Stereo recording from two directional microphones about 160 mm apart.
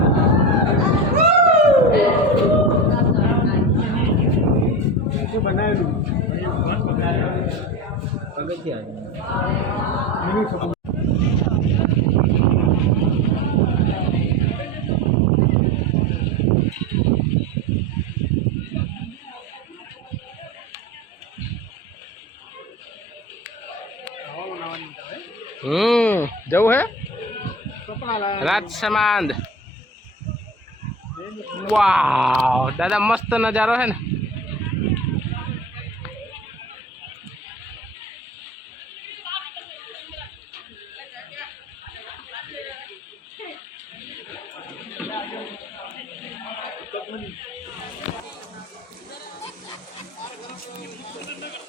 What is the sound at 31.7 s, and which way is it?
Speech, 5° right (ahead or behind).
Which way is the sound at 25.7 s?
Centre (ahead or behind).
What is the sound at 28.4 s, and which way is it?
Speech, centre (ahead or behind).